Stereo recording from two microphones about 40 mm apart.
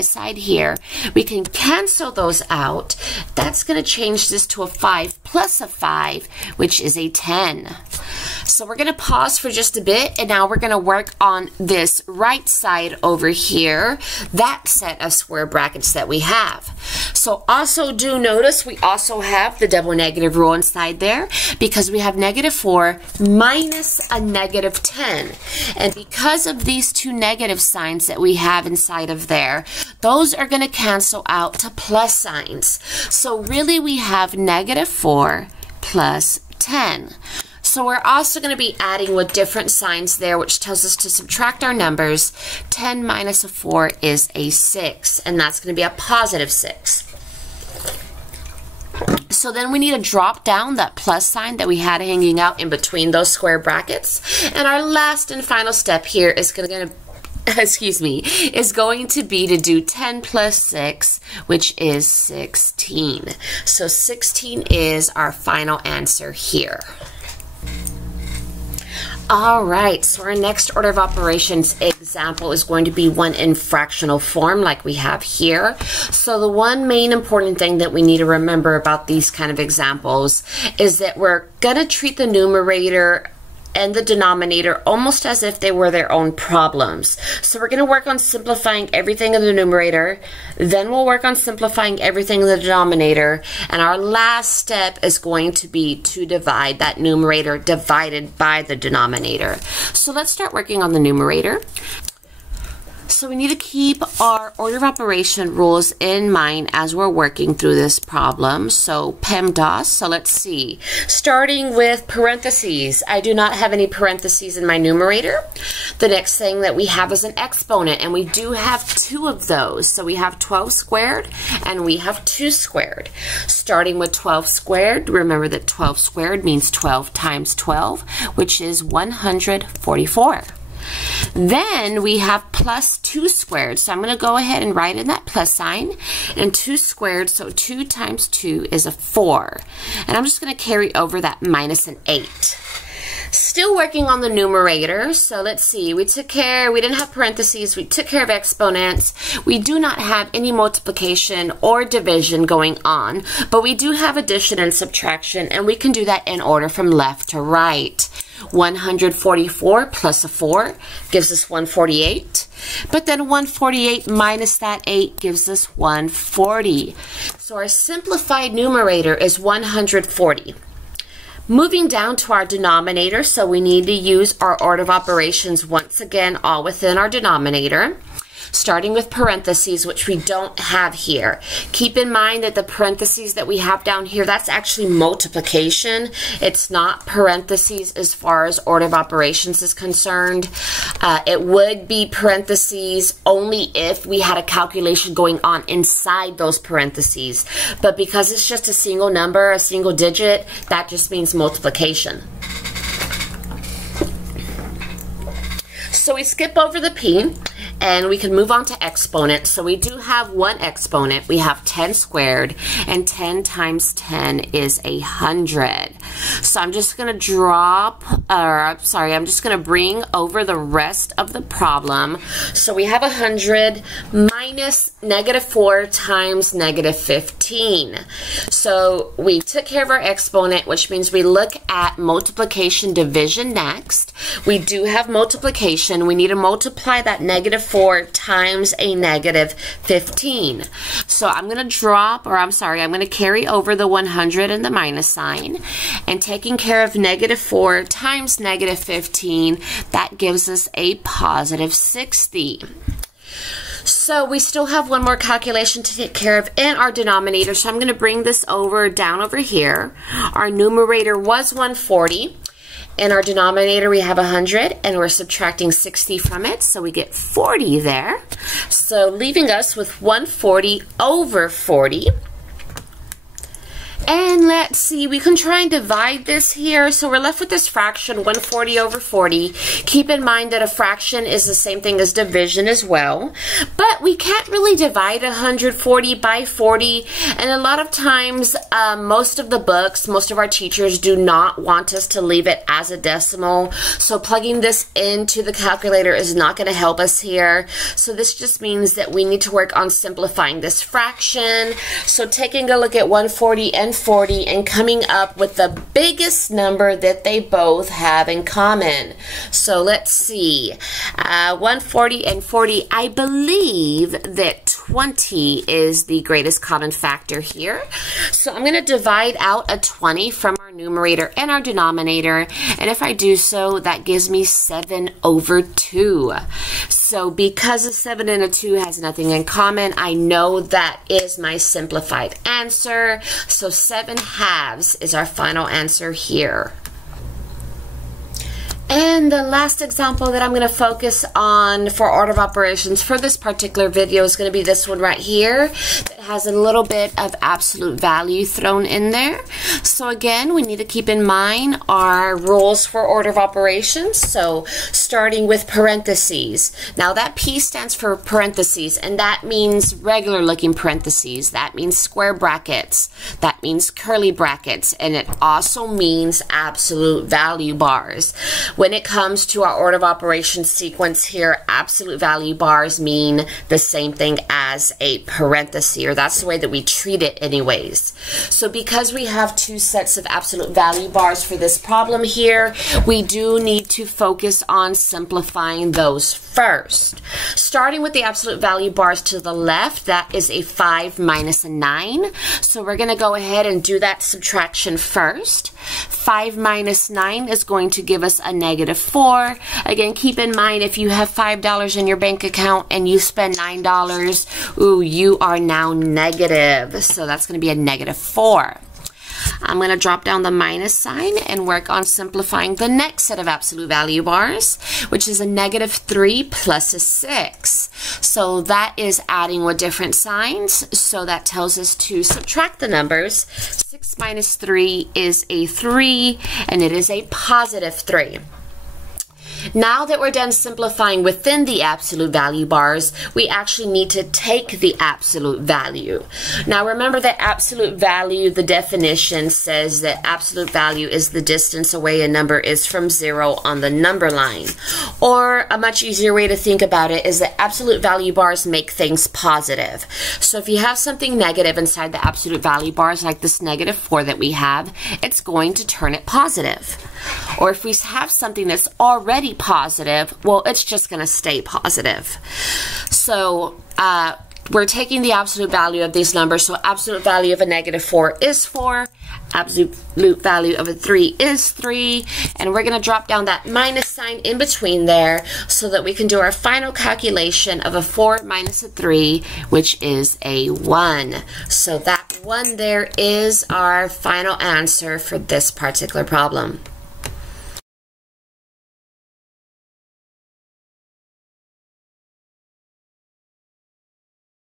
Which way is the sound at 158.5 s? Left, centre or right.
Centre.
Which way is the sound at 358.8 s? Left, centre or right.
Centre.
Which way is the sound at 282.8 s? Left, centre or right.
Centre.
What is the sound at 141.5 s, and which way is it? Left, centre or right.
A woman's voice, right.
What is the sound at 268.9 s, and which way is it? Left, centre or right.
A woman's voice, right.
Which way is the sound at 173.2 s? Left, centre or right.
Right.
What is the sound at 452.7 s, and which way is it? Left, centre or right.
Speech, centre.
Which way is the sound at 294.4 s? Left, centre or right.
Centre.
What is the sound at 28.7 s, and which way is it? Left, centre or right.
A woman's voice, centre.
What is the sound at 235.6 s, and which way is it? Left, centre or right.
A woman's voice, centre.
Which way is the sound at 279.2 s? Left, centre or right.
Right.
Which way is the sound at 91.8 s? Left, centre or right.
Centre.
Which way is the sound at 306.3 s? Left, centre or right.
Centre.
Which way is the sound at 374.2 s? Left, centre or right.
Centre.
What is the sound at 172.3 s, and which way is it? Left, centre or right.
Speech, centre.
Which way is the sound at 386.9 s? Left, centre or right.
Centre.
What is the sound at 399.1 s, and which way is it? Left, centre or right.
Speech, right.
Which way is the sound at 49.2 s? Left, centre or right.
Centre.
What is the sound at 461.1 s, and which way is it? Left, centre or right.
Speech, centre.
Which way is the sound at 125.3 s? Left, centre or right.
Right.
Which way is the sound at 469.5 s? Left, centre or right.
Right.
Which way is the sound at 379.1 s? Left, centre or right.
Centre.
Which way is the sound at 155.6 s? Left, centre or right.
Right.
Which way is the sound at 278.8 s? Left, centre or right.
Right.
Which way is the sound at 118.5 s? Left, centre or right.
Right.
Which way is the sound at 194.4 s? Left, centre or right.
Right.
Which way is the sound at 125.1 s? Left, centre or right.
Right.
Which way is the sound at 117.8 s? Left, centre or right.
Right.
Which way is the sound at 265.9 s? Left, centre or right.
Right.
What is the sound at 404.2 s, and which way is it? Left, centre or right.
Speech, right.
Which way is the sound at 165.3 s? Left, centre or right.
Right.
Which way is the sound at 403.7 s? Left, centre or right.
Centre.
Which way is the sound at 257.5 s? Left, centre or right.
Right.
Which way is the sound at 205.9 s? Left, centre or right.
Centre.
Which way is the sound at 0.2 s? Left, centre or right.
Centre.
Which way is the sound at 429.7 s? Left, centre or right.
Centre.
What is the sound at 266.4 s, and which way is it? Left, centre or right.
Speech, right.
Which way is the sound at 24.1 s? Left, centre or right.
Left.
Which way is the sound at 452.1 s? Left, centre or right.
Right.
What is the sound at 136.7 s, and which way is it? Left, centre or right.
Speech, right.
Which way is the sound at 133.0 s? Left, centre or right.
Right.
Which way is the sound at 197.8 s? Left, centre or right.
Right.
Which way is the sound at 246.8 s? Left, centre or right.
Centre.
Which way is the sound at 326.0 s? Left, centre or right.
Centre.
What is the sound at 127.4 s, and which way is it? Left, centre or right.
Speech, right.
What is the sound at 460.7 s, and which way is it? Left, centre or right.
A woman's voice, right.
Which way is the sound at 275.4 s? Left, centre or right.
Right.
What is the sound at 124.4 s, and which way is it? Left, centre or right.
Speech, right.